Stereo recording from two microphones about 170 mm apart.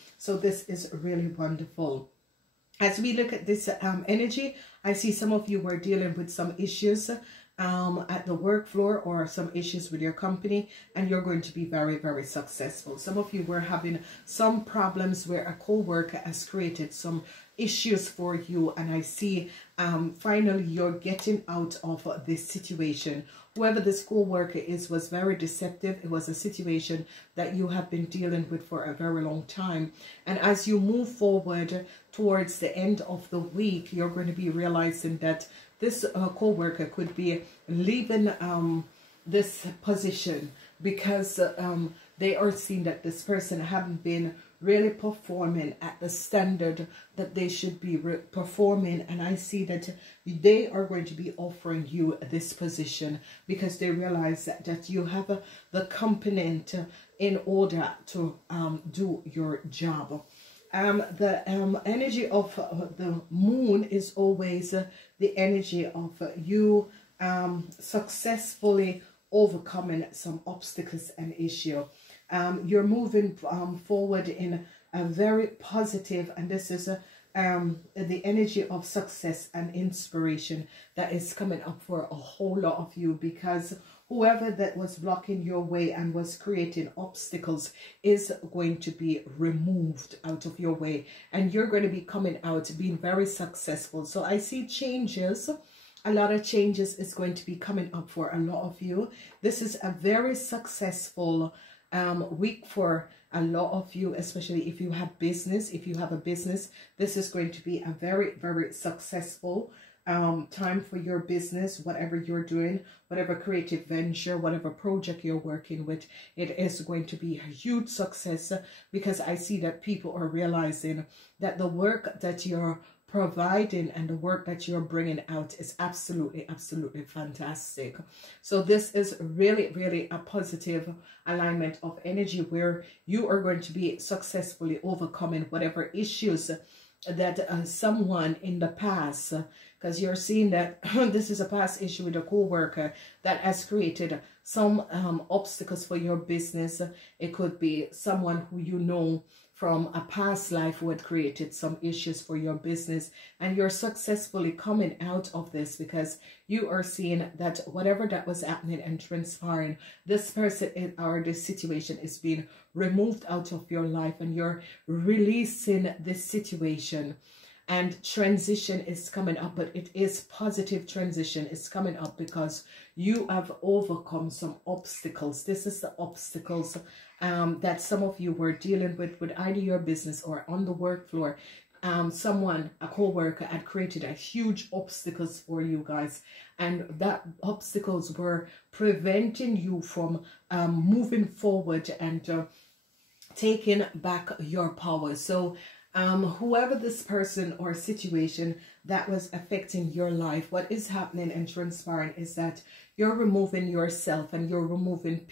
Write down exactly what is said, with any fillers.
So this is really wonderful. As we look at this um, energy, I see some of you were dealing with some issues um, at the work floor or some issues with your company, and you're going to be very, very successful. Some of you were having some problems where a co-worker has created some issues for you, and I see um, finally you're getting out of this situation. Whoever this co-worker is was very deceptive. It was a situation that you have been dealing with for a very long time. And as you move forward towards the end of the week, you're going to be realizing that this uh, co-worker could be leaving um, this position because uh, um, they are seeing that this person haven't been really performing at the standard that they should be performing, and I see that they are going to be offering you this position because they realize that, that you have a, the component in order to um, do your job. Um, the um, energy of uh, the moon is always uh, the energy of uh, you um, successfully overcoming some obstacles and issue. Um, you're moving um, forward in a very positive, and this is a, um, the energy of success and inspiration that is coming up for a whole lot of you, because whoever that was blocking your way and was creating obstacles is going to be removed out of your way, and you're going to be coming out being very successful. So I see changes. A lot of changes is going to be coming up for a lot of you. This is a very successful Um, week for a lot of you, especially if you have business. If you have a business, this is going to be a very, very successful um, time for your business. Whatever you're doing, whatever creative venture, whatever project you're working with, it is going to be a huge success, because I see that people are realizing that the work that you're providing and the work that you're bringing out is absolutely, absolutely fantastic. So this is really, really a positive alignment of energy where you are going to be successfully overcoming whatever issues that uh, someone in the past, because you're seeing that this is a past issue with a co-worker that has created some um, obstacles for your business. It could be someone who you know from a past life who had created some issues for your business, and you're successfully coming out of this because you are seeing that whatever that was happening and transpiring, this person in, or this situation is being removed out of your life, and you're releasing this situation. And transition is coming up, but it is positive transition. It's coming up because you have overcome some obstacles. This is the obstacles um, that some of you were dealing with, with either your business or on the work floor. Um, someone, a co-worker, had created a huge obstacles for you guys, and that obstacles were preventing you from um, moving forward and uh, taking back your power. So Um, whoever this person or situation that was affecting your life, what is happening and transpiring is that you're removing yourself and you're removing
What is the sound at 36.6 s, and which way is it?
Speech, 40° left (ahead or behind).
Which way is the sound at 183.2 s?
40° left (ahead or behind).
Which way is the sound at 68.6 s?
45° left (ahead or behind).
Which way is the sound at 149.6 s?
40° left (ahead or behind).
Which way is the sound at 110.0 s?
45° left (ahead or behind).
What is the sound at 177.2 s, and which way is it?
Speech, 40° left (ahead or behind).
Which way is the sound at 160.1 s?
40° left (ahead or behind).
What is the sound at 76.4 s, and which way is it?
Speech, 45° left (ahead or behind).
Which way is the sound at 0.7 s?
40° left (ahead or behind).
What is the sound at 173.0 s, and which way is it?
Speech, 45° left (ahead or behind).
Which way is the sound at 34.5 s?
35° left (ahead or behind).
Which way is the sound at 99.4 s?
40° left (ahead or behind).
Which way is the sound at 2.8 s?
40° left (ahead or behind).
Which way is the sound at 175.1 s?
40° left (ahead or behind).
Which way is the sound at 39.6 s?
40° left (ahead or behind).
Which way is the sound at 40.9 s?
30° left (ahead or behind).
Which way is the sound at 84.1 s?
45° left (ahead or behind).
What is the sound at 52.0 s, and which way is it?
Speech, 45° left (ahead or behind).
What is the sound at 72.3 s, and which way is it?
Speech, 45° left (ahead or behind).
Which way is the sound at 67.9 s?
40° left (ahead or behind).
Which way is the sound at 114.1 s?
40° left (ahead or behind).